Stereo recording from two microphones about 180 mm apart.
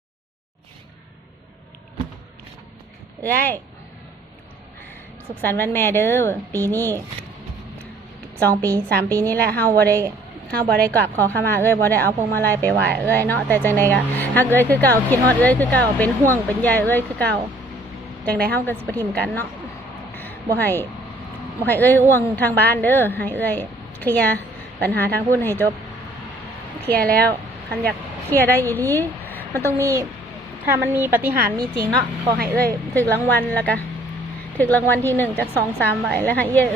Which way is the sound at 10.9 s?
10° left (ahead or behind).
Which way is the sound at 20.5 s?
10° left (ahead or behind).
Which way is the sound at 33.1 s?
10° left (ahead or behind).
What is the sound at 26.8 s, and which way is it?
Speech, 60° right (ahead or behind).